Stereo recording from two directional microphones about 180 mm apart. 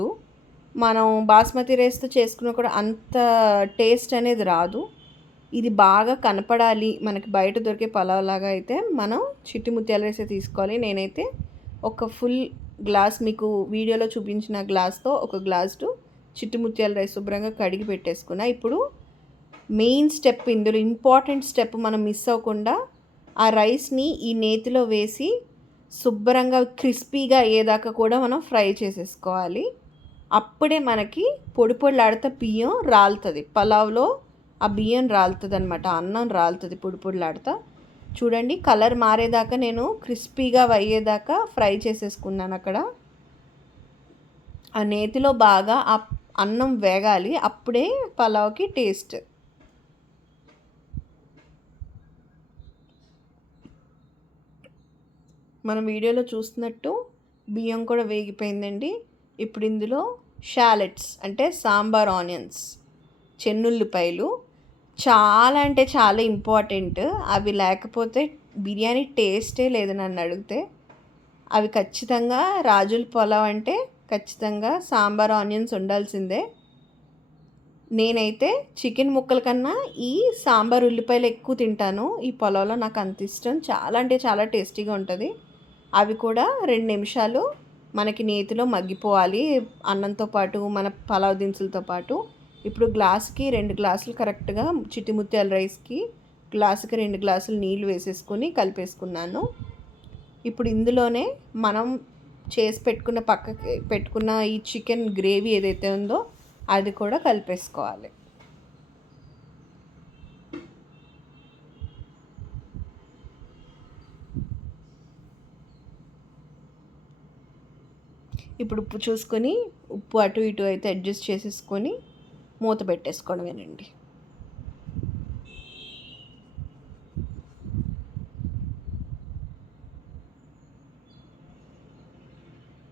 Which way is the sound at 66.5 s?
Centre (ahead or behind).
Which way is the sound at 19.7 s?
5° right (ahead or behind).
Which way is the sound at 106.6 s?
5° right (ahead or behind).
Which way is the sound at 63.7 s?
Centre (ahead or behind).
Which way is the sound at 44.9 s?
5° right (ahead or behind).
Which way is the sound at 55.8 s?
5° right (ahead or behind).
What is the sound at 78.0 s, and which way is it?
A woman's voice, 5° right (ahead or behind).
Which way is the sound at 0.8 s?
5° right (ahead or behind).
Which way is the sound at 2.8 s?
10° right (ahead or behind).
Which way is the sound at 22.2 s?
5° right (ahead or behind).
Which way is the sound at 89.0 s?
5° right (ahead or behind).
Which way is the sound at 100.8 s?
5° right (ahead or behind).